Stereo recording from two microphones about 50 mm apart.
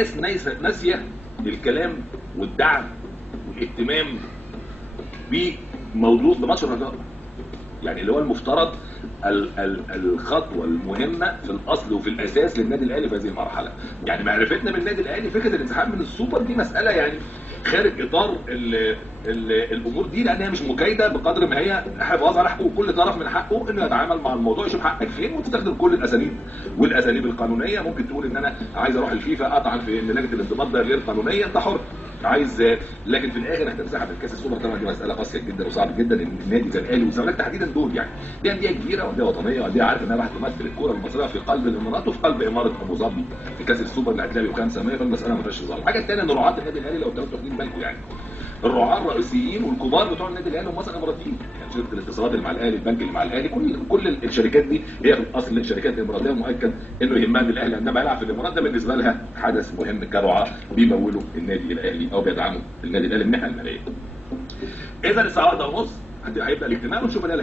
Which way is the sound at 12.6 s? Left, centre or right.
Left.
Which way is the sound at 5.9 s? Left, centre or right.
Left.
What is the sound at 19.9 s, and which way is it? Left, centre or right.
A man's voice, left.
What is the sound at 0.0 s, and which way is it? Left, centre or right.
A man's voice, left.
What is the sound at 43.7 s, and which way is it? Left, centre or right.
A man's voice, left.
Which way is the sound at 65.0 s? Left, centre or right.
Left.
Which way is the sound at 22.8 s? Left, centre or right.
Left.